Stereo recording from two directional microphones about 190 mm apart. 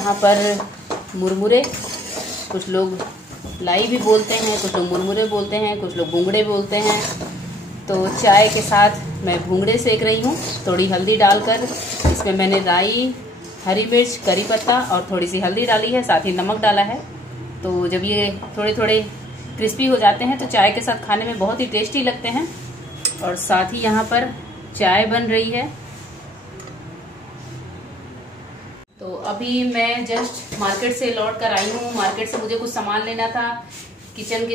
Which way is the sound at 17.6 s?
10° left (ahead or behind).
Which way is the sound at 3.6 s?
15° left (ahead or behind).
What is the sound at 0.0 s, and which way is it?
A woman's voice, 15° left (ahead or behind).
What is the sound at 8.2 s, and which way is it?
A woman's voice, 15° left (ahead or behind).